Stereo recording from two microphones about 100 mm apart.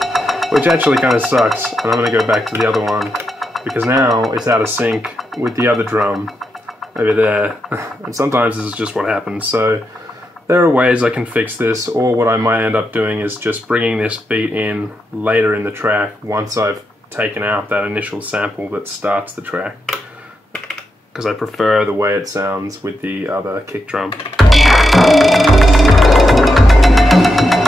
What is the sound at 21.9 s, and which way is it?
Speech, 25° right (ahead or behind).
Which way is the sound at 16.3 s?
30° right (ahead or behind).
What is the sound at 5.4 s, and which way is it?
Speech, 30° right (ahead or behind).